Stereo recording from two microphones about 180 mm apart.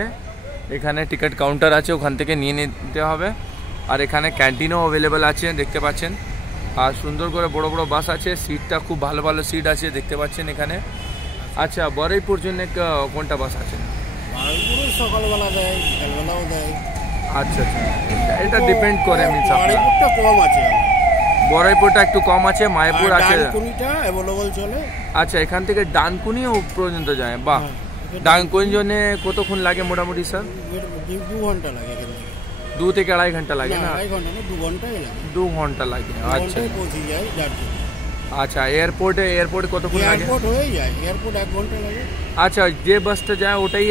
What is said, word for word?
এখানে ticket counter আছে, ওখান থেকে নিয়ে নিতে হবে। আর এখানে ক্যান্টিনও অ্যাভেলেবেল আছে দেখতে পাচ্ছেন। আর সুন্দর করে বড় বড় বাস আছে, সিটটা খুব ভালো ভালো সিট আছে দেখতে পাচ্ছেন এখানে। আচ্ছা, বড়াইপুর জন্য কোনটা বাস আছে? সকালবেলা দেয়, বিকালবেলাও দেয়। আচ্ছা আচ্ছা, এটা ডিপেন্ড করে। বড়াইপুরটা কম আছে, বড়াইপুরটা একটু কম আছে, মায়াপুর আছে। ডানকুনিটা অ্যাভেলেবল চলে। আচ্ছা, এখান থেকে ডানকুনিও পর্যন্ত যায়? বাহ, ডানকুনি জন্য কতক্ষণ লাগে মোটামুটি স্যার? দু ঘন্টা লাগে, দু থেকে আড়াই ঘন্টা লাগে না? দু ঘন্টাই লাগে, দু ঘন্টা লাগে। আচ্ছা, পৌঁছে যায় দার্জিলিং। আচ্ছা, এয়ারপোর্টে এয়ারপোর্টে কতক্ষণ লাগে? এয়ারপোর্ট হয়ে যায়, এয়ারপোর্ট এক ঘন্টা লাগে। আচ্ছা, যে বাসটা যায় ওটাই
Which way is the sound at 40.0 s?
45° left (ahead or behind).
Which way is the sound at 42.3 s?
10° left (ahead or behind).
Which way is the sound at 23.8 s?
40° left (ahead or behind).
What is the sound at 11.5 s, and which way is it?
Speech, 5° left (ahead or behind).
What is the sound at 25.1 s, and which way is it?
Speech, 10° left (ahead or behind).